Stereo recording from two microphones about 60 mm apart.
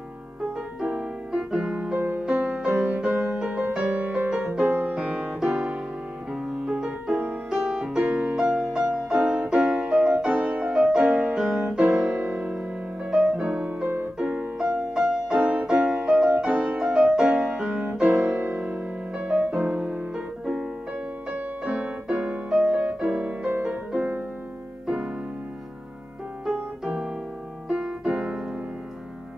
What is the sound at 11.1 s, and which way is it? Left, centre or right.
Piano, right.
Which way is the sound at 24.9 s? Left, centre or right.
Centre.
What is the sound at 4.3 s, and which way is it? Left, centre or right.
Music, centre.